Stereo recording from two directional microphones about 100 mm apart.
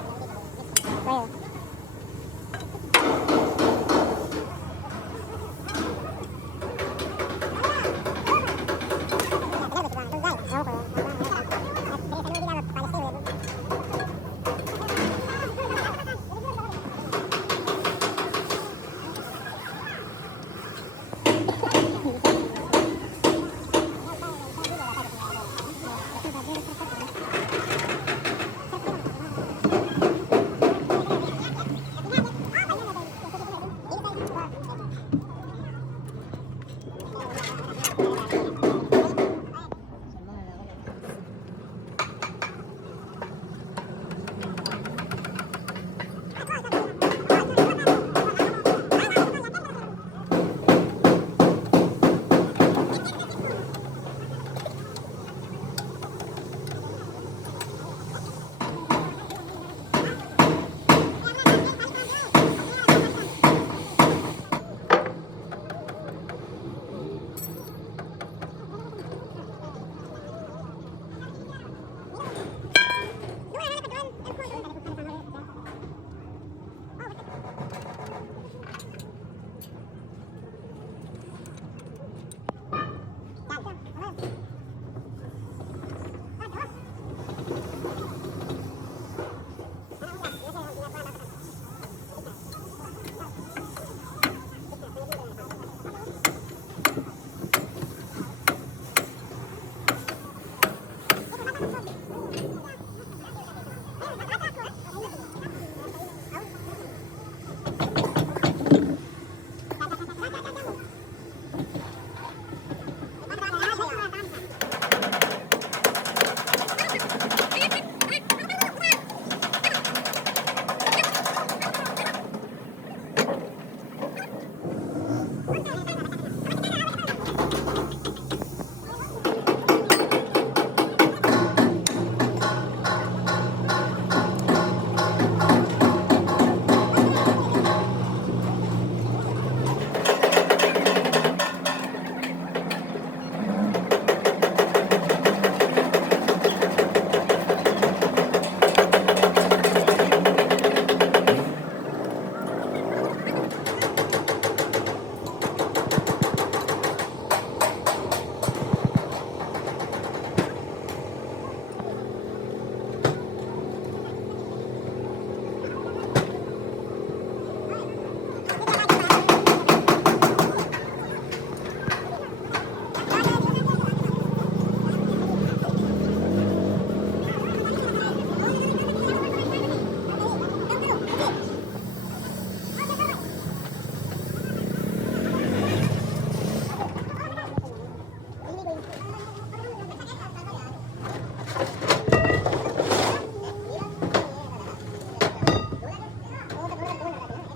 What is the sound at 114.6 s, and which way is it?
Typing, 25° right (ahead or behind).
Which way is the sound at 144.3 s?
15° right (ahead or behind).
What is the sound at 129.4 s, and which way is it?
Mechanisms, 30° right (ahead or behind).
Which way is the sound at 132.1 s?
40° right (ahead or behind).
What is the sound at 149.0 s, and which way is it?
Music, 20° right (ahead or behind).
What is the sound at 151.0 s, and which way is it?
Sewing machine, 15° right (ahead or behind).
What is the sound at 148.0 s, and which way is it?
Sewing machine, 15° right (ahead or behind).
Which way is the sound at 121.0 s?
25° right (ahead or behind).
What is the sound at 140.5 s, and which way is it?
Music, 20° right (ahead or behind).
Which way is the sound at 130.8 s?
30° right (ahead or behind).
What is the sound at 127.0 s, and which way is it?
Bird, 40° right (ahead or behind).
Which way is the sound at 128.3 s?
30° right (ahead or behind).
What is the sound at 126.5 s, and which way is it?
Turkey, 10° left (ahead or behind).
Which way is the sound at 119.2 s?
25° right (ahead or behind).